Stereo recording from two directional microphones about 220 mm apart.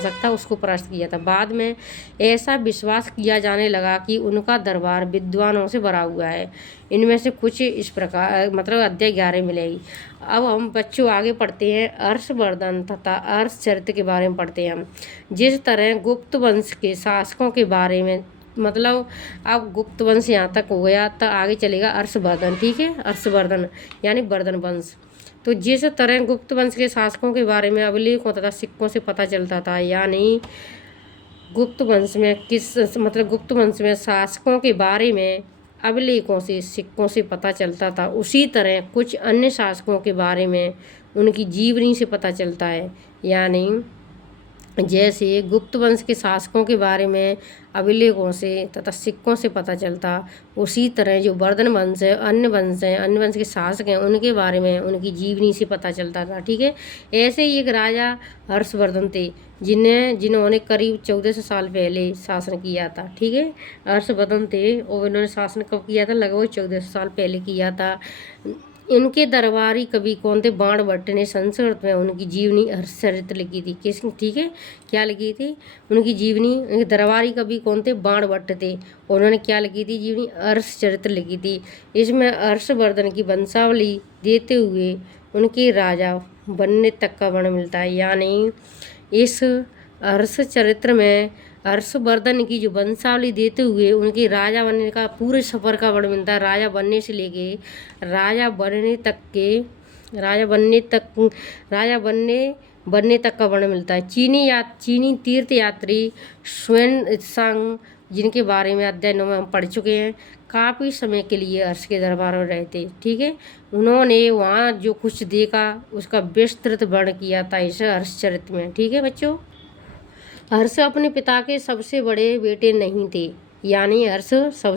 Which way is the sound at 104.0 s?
40° left (ahead or behind).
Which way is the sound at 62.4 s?
40° left (ahead or behind).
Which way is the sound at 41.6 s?
40° left (ahead or behind).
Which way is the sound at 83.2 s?
40° left (ahead or behind).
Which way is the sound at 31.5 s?
40° left (ahead or behind).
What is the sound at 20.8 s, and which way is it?
A woman's voice, 40° left (ahead or behind).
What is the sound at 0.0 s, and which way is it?
A woman's voice, 35° left (ahead or behind).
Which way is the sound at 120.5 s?
35° left (ahead or behind).